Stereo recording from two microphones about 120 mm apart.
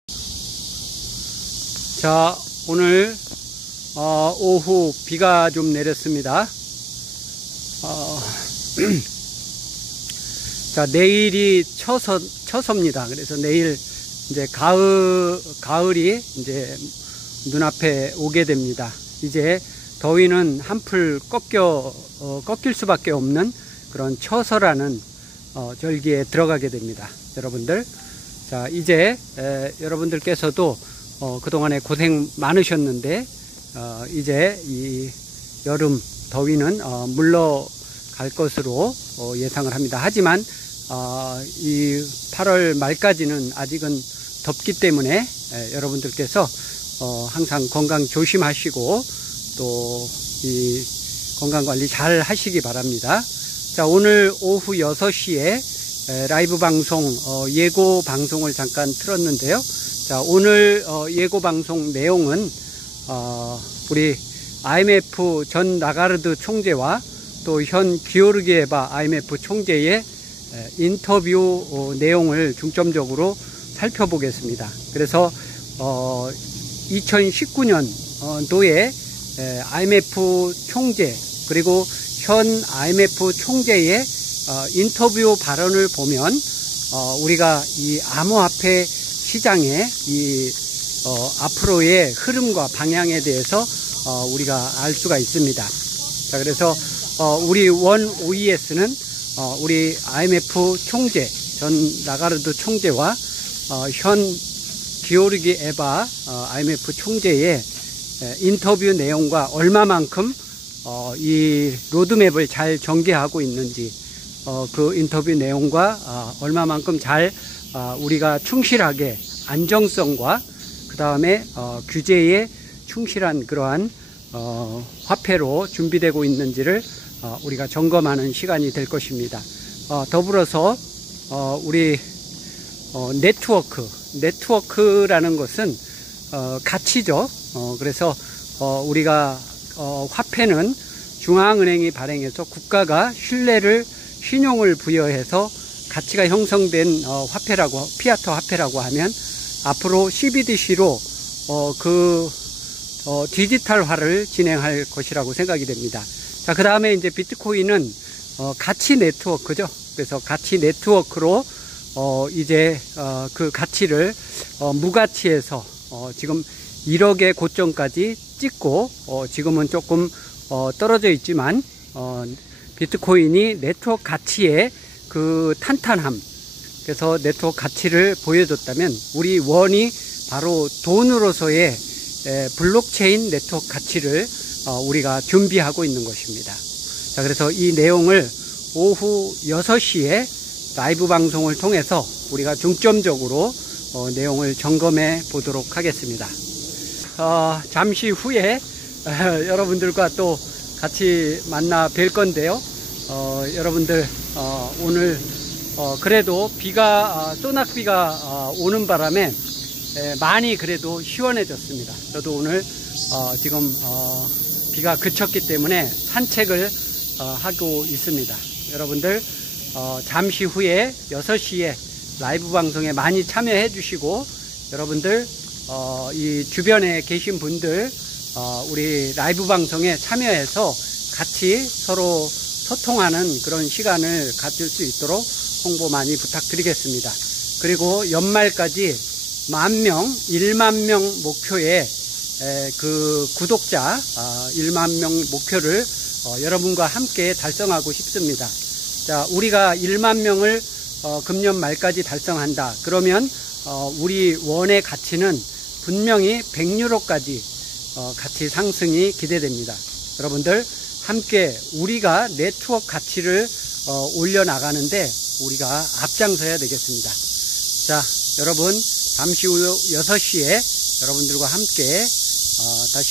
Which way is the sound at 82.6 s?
5° left (ahead or behind).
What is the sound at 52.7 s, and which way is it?
Cricket, centre (ahead or behind).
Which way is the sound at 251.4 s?
10° left (ahead or behind).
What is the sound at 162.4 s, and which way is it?
Speech, 15° left (ahead or behind).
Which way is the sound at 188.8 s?
Centre (ahead or behind).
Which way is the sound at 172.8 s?
15° left (ahead or behind).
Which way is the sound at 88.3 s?
20° left (ahead or behind).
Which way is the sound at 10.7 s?
10° left (ahead or behind).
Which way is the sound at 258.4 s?
5° left (ahead or behind).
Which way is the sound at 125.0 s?
15° left (ahead or behind).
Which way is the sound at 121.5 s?
5° left (ahead or behind).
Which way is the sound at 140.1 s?
15° left (ahead or behind).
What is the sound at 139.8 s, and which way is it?
Cricket, 5° left (ahead or behind).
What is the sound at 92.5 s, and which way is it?
Speech, 10° left (ahead or behind).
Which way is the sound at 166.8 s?
20° left (ahead or behind).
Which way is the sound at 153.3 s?
15° left (ahead or behind).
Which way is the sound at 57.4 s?
10° left (ahead or behind).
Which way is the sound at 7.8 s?
Centre (ahead or behind).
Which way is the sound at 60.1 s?
5° left (ahead or behind).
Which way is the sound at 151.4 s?
Centre (ahead or behind).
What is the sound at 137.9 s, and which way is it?
Speech, 15° left (ahead or behind).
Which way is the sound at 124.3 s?
Centre (ahead or behind).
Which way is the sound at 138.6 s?
Centre (ahead or behind).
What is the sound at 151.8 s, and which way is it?
Speech, 10° left (ahead or behind).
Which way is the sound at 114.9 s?
15° left (ahead or behind).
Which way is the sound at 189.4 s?
10° left (ahead or behind).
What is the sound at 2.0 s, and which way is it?
Speech, centre (ahead or behind).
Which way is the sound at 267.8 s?
Centre (ahead or behind).